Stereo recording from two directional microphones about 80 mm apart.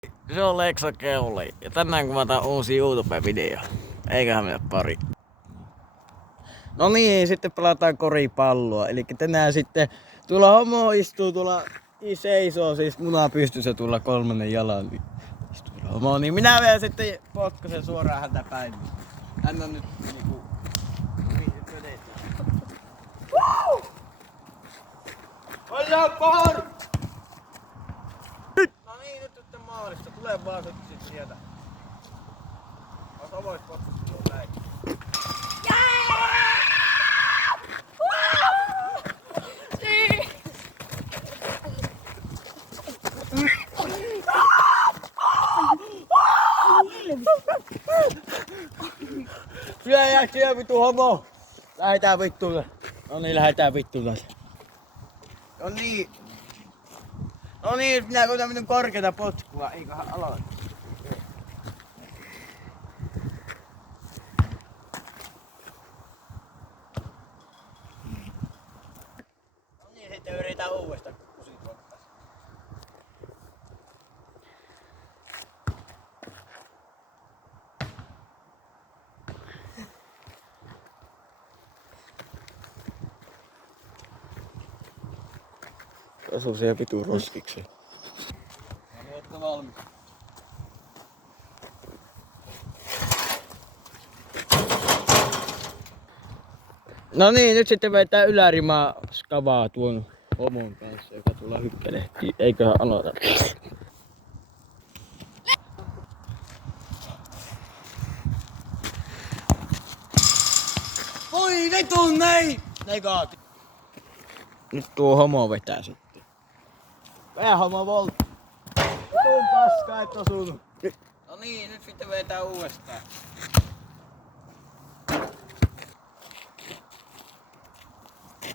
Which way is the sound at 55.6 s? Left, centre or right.
Right.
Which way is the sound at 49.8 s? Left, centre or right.
Right.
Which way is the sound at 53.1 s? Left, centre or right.
Right.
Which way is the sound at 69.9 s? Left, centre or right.
Centre.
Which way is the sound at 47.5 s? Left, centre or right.
Right.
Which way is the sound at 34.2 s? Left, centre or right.
Left.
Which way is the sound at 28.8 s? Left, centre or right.
Right.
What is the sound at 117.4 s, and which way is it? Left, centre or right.
Speech, right.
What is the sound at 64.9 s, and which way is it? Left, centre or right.
Walk, left.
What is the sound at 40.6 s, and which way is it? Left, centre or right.
Clip-clop, left.